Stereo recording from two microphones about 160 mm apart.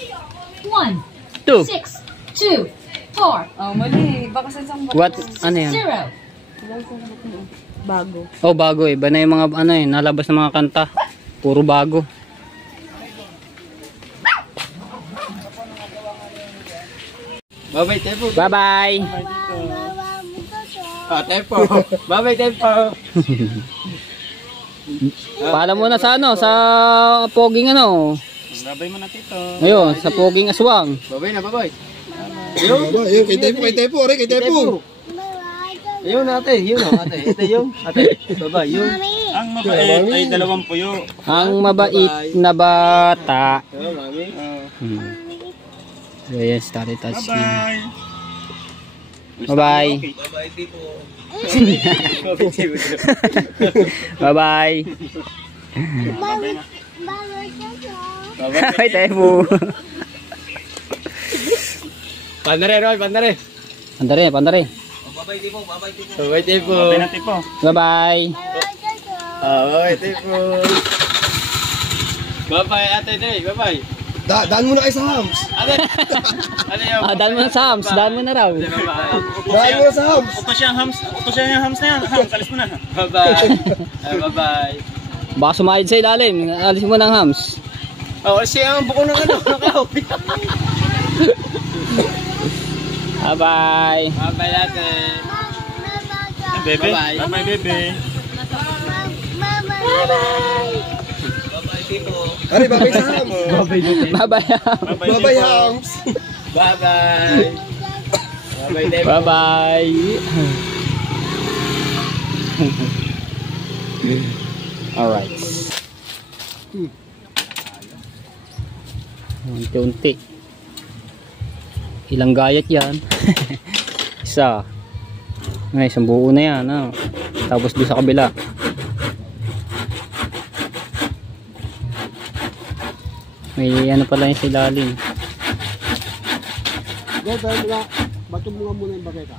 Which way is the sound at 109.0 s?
30° right (ahead or behind).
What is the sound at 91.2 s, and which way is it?
Vehicle, 35° right (ahead or behind).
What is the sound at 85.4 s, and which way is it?
Speech, 35° right (ahead or behind).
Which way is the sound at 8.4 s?
30° right (ahead or behind).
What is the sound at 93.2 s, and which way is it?
Speech, 35° right (ahead or behind).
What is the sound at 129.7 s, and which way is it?
Sawing, 15° left (ahead or behind).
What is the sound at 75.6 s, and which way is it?
Speech, 40° right (ahead or behind).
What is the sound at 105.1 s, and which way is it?
Speech, 65° left (ahead or behind).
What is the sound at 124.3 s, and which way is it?
Speech, 10° right (ahead or behind).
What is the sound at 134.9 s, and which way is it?
Sawing, 10° left (ahead or behind).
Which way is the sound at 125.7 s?
15° right (ahead or behind).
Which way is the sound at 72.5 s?
45° right (ahead or behind).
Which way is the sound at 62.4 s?
55° right (ahead or behind).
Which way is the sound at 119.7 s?
25° right (ahead or behind).